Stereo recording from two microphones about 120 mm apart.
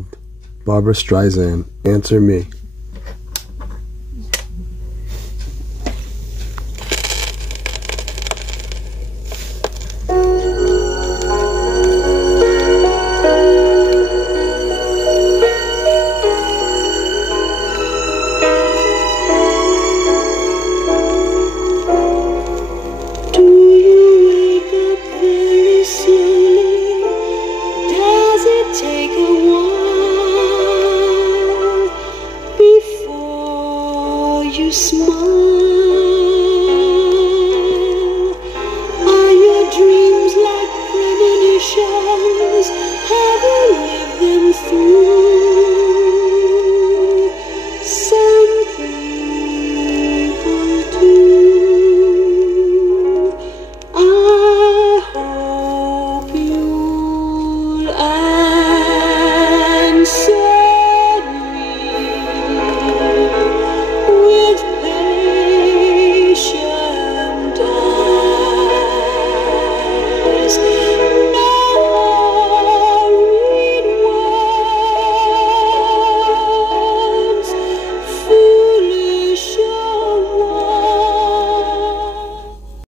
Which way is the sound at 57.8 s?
20° right (ahead or behind).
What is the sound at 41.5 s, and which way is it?
Music, 30° right (ahead or behind).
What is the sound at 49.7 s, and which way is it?
Music, 30° right (ahead or behind).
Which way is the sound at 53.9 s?
25° right (ahead or behind).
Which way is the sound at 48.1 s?
30° right (ahead or behind).